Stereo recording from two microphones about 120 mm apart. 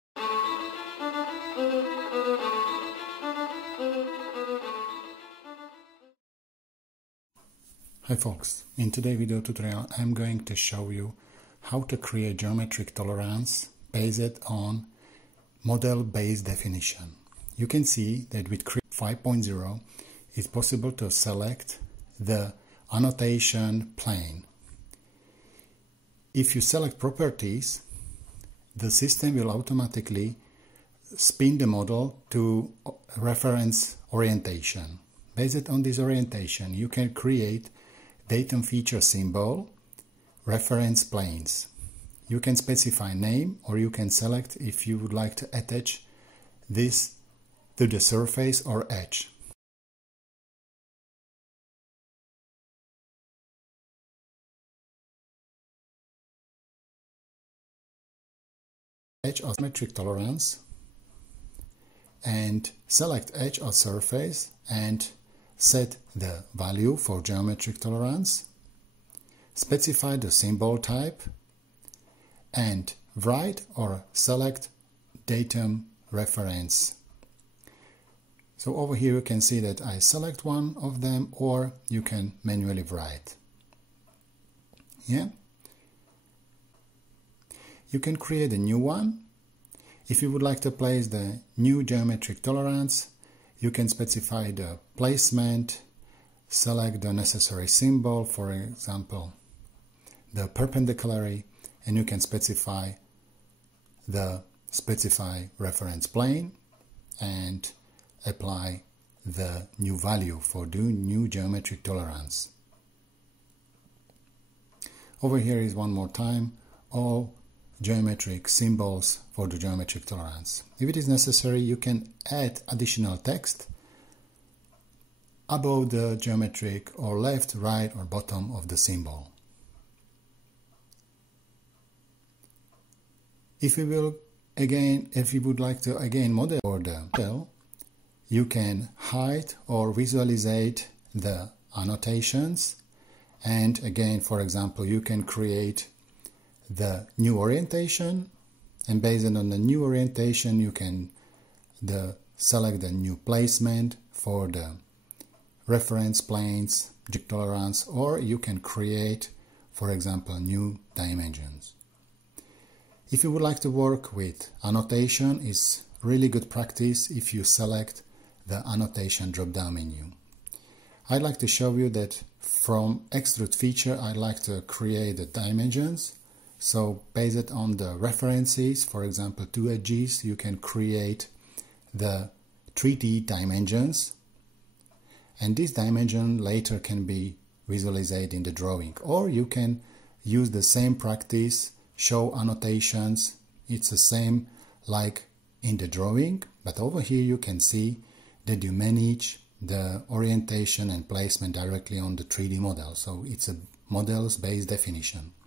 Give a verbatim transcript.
Hi folks, in today's video tutorial I'm going to show you how to create geometric tolerance based on model-based definition. You can see that with Creo five point oh it's possible to select the annotation plane. If you select properties, the system will automatically spin the model to reference orientation. Based on this orientation, you can create datum feature symbol reference planes. You can specify name, or you can select if you would like to attach this to the surface or edge. Edge of geometric tolerance and select edge or surface and set the value for geometric tolerance, specify the symbol type, and write or select datum reference. So over here you can see that I select one of them, or you can manually write. Yeah. You can create a new one. If you would like to place the new geometric tolerance, you can specify the placement, select the necessary symbol, for example, the perpendicular, and you can specify the specify reference plane and apply the new value for the new geometric tolerance. Over here is one more time all geometric symbols for the geometric tolerance. If it is necessary, you can add additional text above the geometric or left, right, or bottom of the symbol. If you will again, if you would like to again model or the model, you can hide or visualize the annotations, and again, for example, you can create the new orientation, and based on the new orientation you can the select the new placement for the reference planes, tolerance, or you can create, for example, new dimensions. If you would like to work with annotation, it's really good practice if you select the annotation drop-down menu. I'd like to show you that from extrude feature I'd like to create the dimensions. So based on the references, for example, two edges, you can create the three D dimensions, and this dimension later can be visualized in the drawing. Or you can use the same practice, show annotations. It's the same like in the drawing, but over here you can see that you manage the orientation and placement directly on the three D model. So it's a models-based definition.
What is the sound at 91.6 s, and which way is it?
Speech, 20° right (ahead or behind).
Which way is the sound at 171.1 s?
35° right (ahead or behind).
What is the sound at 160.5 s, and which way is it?
Speech, 15° right (ahead or behind).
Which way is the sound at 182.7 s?
30° right (ahead or behind).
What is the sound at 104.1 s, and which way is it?
Speech, 25° right (ahead or behind).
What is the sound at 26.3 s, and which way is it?
Speech, 20° right (ahead or behind).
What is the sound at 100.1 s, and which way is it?
Speech, 25° right (ahead or behind).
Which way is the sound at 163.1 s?
30° right (ahead or behind).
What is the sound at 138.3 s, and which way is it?
Speech, 25° right (ahead or behind).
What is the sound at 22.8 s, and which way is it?
Speech, 25° right (ahead or behind).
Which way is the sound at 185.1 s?
35° right (ahead or behind).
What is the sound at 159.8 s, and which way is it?
Speech, 30° right (ahead or behind).